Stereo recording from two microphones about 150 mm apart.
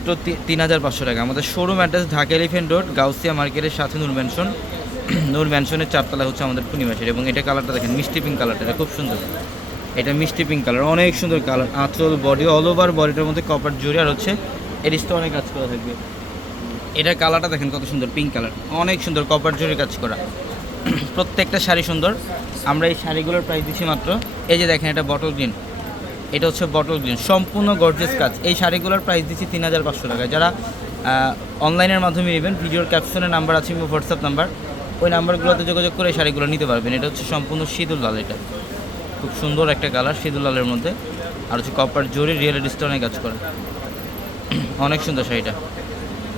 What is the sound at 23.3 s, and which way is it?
Speech, 15° right (ahead or behind).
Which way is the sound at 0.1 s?
5° right (ahead or behind).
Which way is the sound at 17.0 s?
5° right (ahead or behind).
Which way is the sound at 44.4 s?
Centre (ahead or behind).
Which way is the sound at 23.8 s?
Centre (ahead or behind).